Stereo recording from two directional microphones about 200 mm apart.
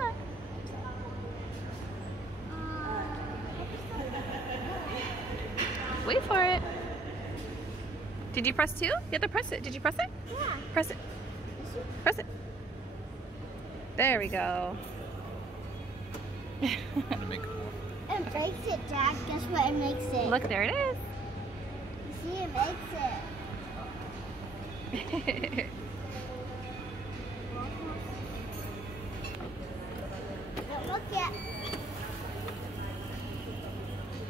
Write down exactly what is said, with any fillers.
Wait for it. Did you press two? You have to press it. Did you press it? Yeah. Press it. Press it. There we go. It breaks it, Dad. Guess what? It makes it. Look, there it is. You see, it makes it. Don't look yet.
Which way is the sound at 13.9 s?
10° left (ahead or behind).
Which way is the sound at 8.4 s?
10° left (ahead or behind).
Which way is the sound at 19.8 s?
Centre (ahead or behind).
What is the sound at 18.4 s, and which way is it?
A child's voice, 20° right (ahead or behind).